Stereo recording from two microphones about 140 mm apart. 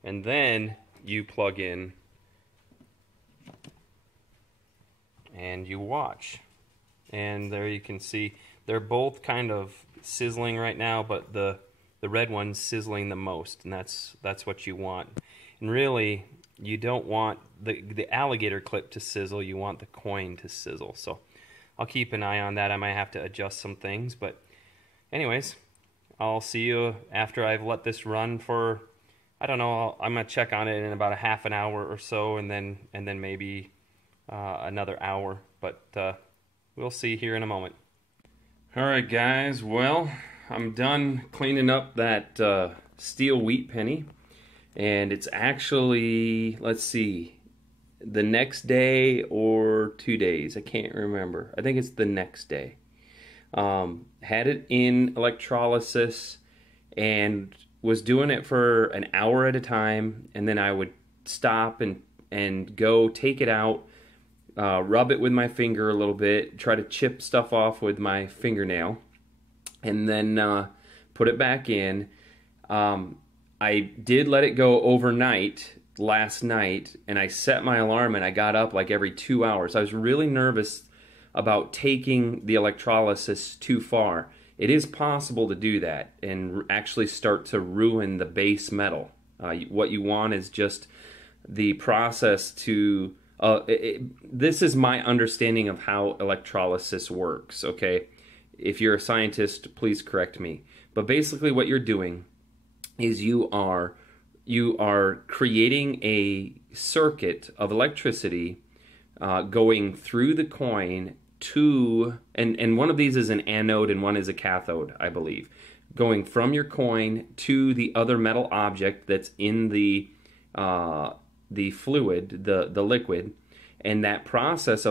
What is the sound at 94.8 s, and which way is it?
Speech, 15° right (ahead or behind).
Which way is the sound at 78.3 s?
40° right (ahead or behind).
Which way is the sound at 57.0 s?
5° right (ahead or behind).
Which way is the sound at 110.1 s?
15° right (ahead or behind).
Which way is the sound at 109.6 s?
50° right (ahead or behind).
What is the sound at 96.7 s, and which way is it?
Speech, 40° right (ahead or behind).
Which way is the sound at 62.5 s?
10° right (ahead or behind).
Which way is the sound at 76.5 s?
20° right (ahead or behind).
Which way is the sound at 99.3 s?
45° right (ahead or behind).